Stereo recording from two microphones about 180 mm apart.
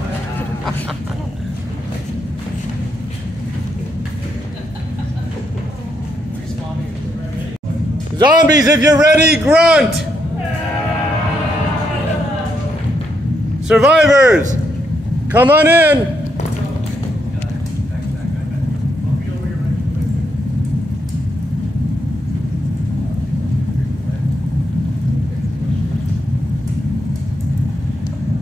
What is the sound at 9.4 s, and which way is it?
A man's voice, 5° right (ahead or behind).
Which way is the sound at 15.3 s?
10° right (ahead or behind).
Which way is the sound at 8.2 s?
20° right (ahead or behind).